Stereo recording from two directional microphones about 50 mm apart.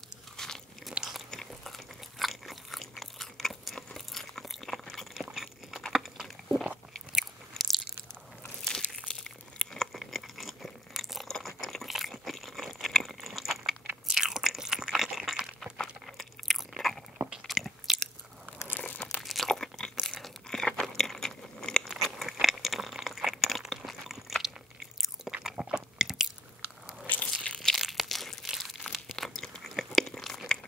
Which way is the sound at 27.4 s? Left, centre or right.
Centre.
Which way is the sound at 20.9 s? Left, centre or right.
Centre.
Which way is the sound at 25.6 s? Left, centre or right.
Centre.